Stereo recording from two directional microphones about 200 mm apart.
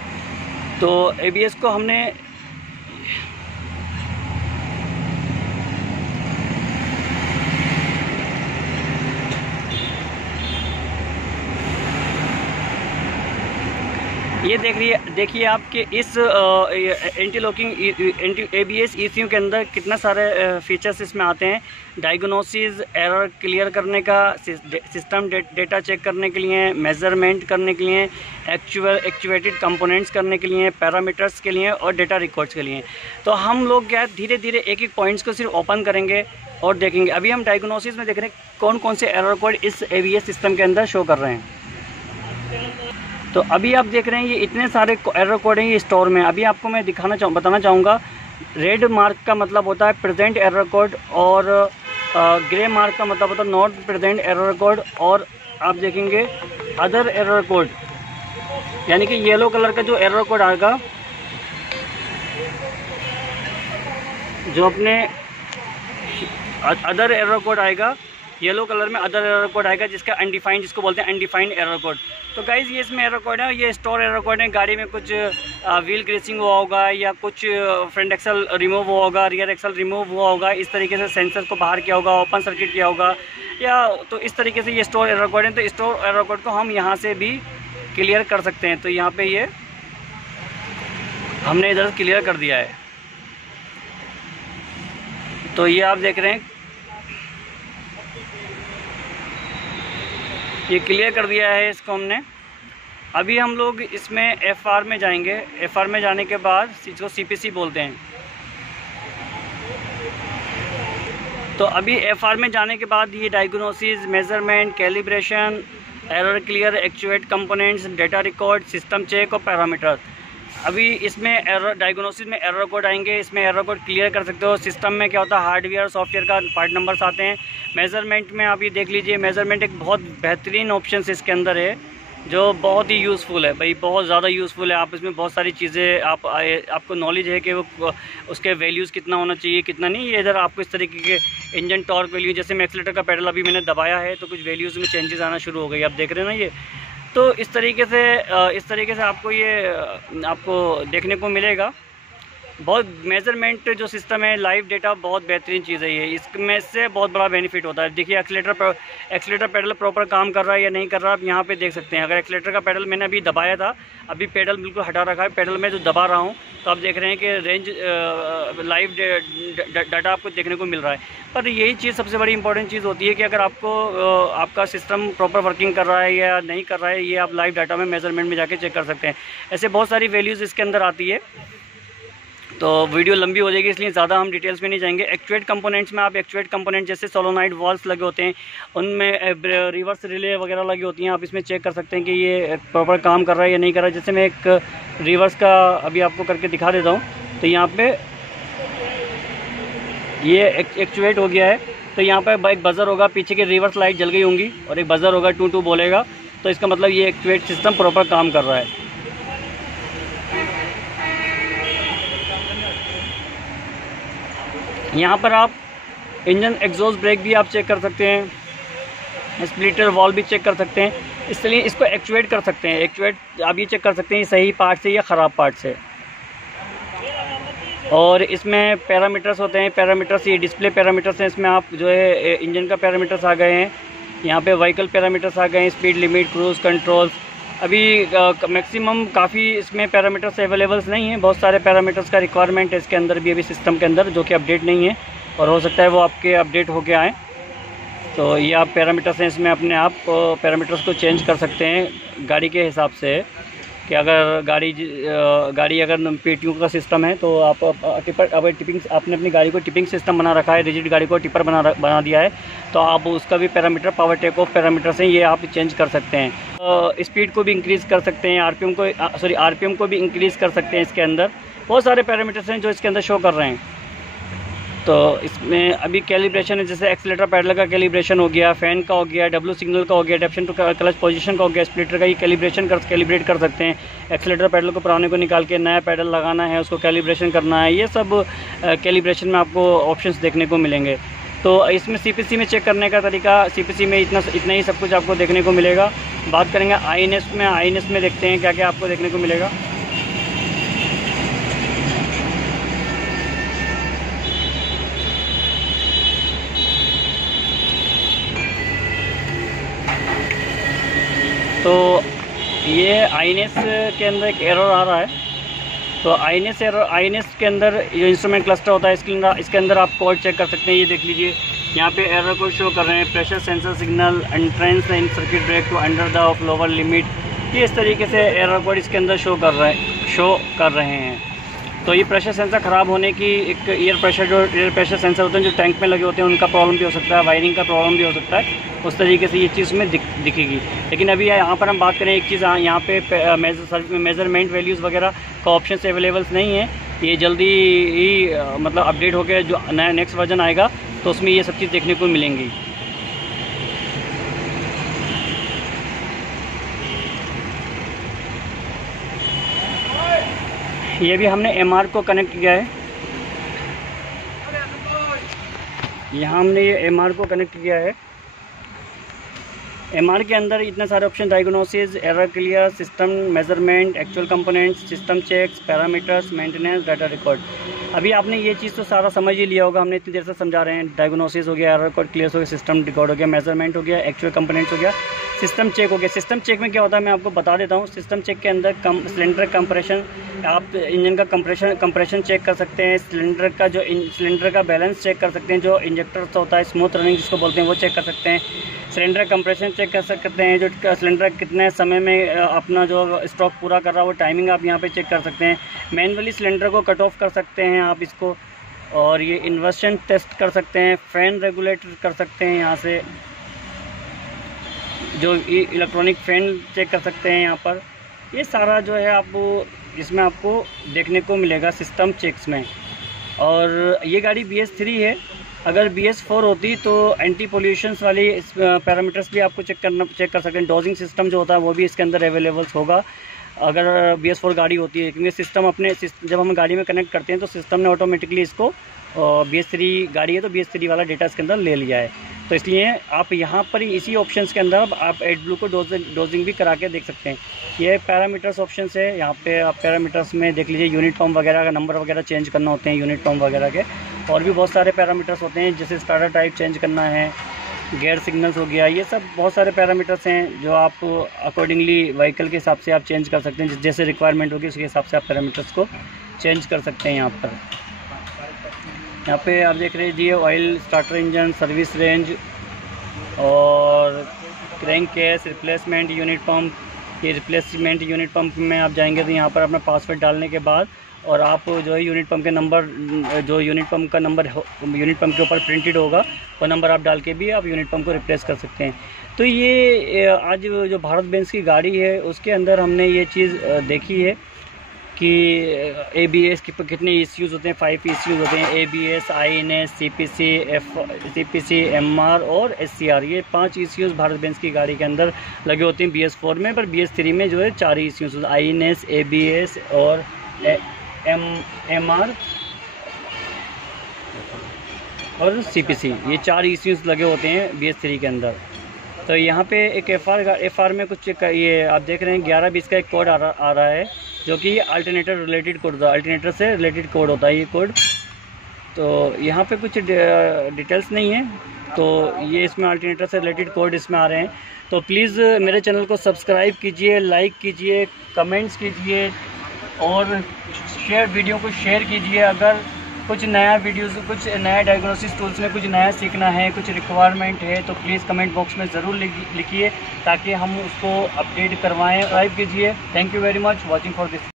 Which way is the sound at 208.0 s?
5° right (ahead or behind).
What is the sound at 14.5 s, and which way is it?
Speech, 5° right (ahead or behind).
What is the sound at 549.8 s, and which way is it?
Speech, 5° left (ahead or behind).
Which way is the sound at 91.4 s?
Centre (ahead or behind).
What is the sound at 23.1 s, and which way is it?
Speech, 10° right (ahead or behind).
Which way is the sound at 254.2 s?
Centre (ahead or behind).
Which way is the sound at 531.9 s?
50° right (ahead or behind).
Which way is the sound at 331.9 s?
Centre (ahead or behind).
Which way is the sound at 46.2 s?
5° right (ahead or behind).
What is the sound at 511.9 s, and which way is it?
Speech, 50° right (ahead or behind).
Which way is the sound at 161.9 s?
5° right (ahead or behind).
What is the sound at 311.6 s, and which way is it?
Vehicle, centre (ahead or behind).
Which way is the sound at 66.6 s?
5° right (ahead or behind).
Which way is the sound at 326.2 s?
5° right (ahead or behind).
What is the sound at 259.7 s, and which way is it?
Speech, 5° right (ahead or behind).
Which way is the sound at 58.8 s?
10° right (ahead or behind).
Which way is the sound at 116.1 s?
5° right (ahead or behind).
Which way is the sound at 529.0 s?
50° right (ahead or behind).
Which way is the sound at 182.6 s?
Centre (ahead or behind).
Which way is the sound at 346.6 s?
Centre (ahead or behind).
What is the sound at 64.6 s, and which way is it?
Speech, 5° right (ahead or behind).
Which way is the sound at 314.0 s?
5° right (ahead or behind).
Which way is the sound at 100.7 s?
Centre (ahead or behind).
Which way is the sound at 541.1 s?
5° left (ahead or behind).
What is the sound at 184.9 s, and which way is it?
Speech, centre (ahead or behind).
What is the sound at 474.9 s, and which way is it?
Speech, 50° right (ahead or behind).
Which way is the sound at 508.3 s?
50° right (ahead or behind).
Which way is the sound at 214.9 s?
5° left (ahead or behind).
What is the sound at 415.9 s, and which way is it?
Speech, 55° right (ahead or behind).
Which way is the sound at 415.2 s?
55° right (ahead or behind).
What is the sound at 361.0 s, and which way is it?
Speech, 5° right (ahead or behind).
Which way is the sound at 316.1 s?
5° right (ahead or behind).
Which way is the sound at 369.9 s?
45° right (ahead or behind).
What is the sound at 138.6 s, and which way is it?
Speech, centre (ahead or behind).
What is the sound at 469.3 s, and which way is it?
Speech, 50° right (ahead or behind).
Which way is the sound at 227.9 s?
Centre (ahead or behind).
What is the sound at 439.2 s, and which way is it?
Speech, 45° right (ahead or behind).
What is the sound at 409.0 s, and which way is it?
Speech, 55° right (ahead or behind).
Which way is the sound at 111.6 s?
Centre (ahead or behind).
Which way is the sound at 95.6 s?
Centre (ahead or behind).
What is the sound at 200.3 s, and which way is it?
Speech, centre (ahead or behind).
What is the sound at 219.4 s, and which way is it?
Speech, centre (ahead or behind).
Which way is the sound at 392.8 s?
50° right (ahead or behind).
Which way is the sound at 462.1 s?
50° right (ahead or behind).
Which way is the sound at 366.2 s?
45° right (ahead or behind).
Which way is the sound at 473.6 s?
50° right (ahead or behind).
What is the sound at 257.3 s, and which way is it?
Speech, 25° right (ahead or behind).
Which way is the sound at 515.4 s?
50° right (ahead or behind).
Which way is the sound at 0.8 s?
15° right (ahead or behind).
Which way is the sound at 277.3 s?
Centre (ahead or behind).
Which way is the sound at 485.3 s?
50° right (ahead or behind).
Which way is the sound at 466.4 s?
55° right (ahead or behind).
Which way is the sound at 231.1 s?
5° left (ahead or behind).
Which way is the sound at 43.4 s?
5° right (ahead or behind).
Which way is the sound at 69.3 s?
5° right (ahead or behind).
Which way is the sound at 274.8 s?
Centre (ahead or behind).